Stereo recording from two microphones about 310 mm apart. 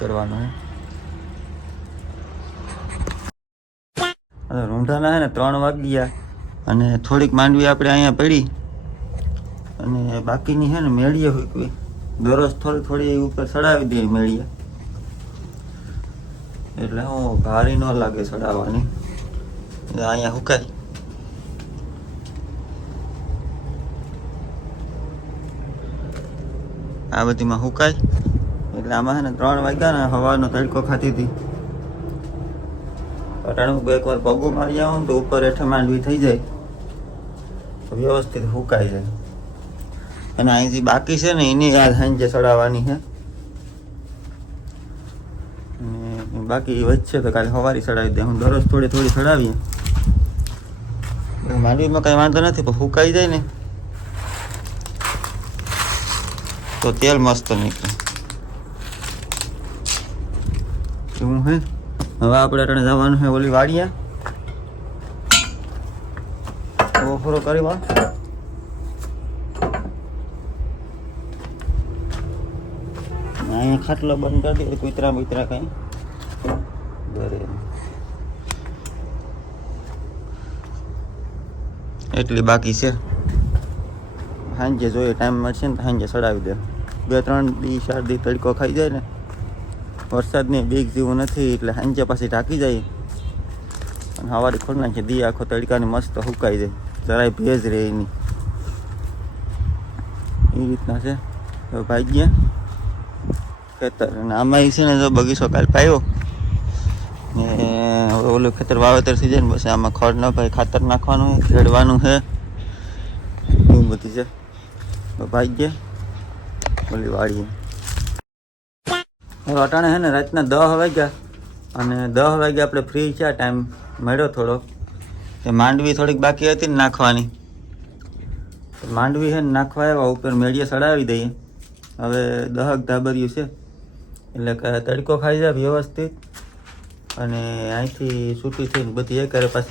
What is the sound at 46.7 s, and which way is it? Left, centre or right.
A man's voice, centre.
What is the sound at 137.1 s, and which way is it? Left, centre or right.
Speech, centre.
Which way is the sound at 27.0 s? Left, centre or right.
Centre.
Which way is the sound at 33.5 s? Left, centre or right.
Centre.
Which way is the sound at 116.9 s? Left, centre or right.
Centre.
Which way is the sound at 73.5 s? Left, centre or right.
Left.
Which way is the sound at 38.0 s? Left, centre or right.
Centre.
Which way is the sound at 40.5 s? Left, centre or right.
Centre.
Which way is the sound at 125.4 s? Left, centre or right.
Centre.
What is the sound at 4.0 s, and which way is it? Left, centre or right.
Speech, centre.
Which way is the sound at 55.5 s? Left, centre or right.
Centre.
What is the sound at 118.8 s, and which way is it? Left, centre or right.
Speech, centre.